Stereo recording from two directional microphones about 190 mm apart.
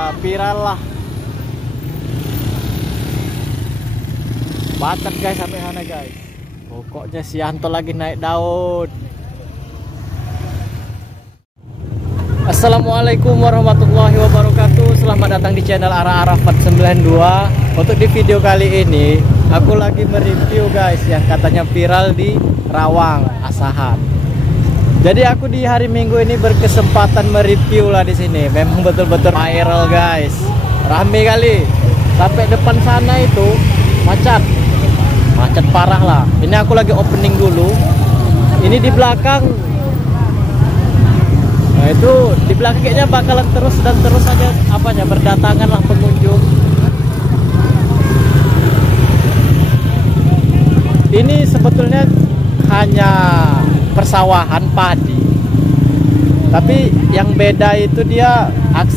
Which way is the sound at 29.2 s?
5° right (ahead or behind).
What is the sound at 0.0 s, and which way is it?
Speech, 5° left (ahead or behind).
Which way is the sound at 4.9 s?
25° left (ahead or behind).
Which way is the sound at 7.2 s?
Centre (ahead or behind).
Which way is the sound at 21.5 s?
Centre (ahead or behind).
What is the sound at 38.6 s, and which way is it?
Speech, 5° left (ahead or behind).